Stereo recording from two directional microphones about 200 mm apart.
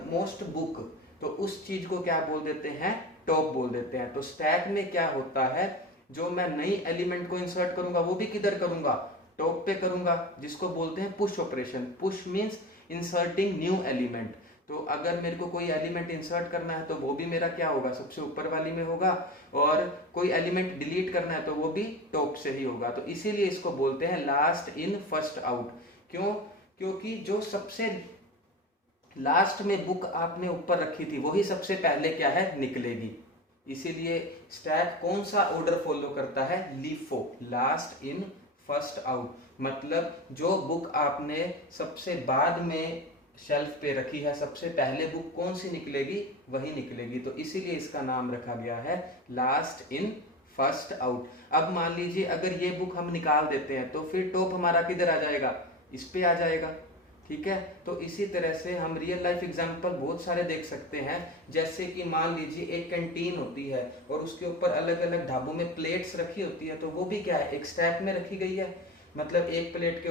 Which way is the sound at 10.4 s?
45° left (ahead or behind).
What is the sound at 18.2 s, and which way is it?
Speech, 45° left (ahead or behind).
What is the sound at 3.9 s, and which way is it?
Speech, 45° left (ahead or behind).